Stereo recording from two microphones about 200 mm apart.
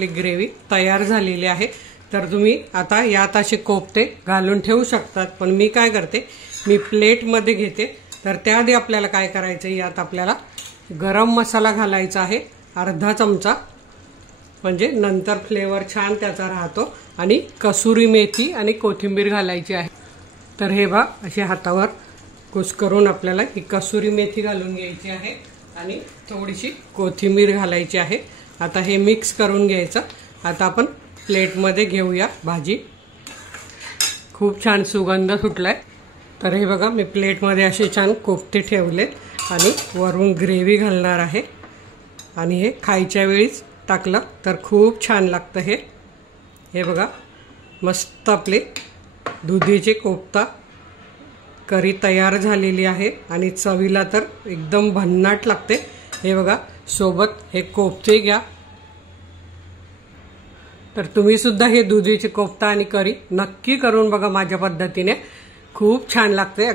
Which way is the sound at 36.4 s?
20° right (ahead or behind).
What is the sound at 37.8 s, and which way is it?
A man's voice, 20° right (ahead or behind).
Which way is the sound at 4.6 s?
35° right (ahead or behind).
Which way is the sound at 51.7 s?
40° right (ahead or behind).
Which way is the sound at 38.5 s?
40° right (ahead or behind).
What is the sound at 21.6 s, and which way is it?
A woman's voice, 25° right (ahead or behind).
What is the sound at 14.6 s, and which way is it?
Speech, 30° right (ahead or behind).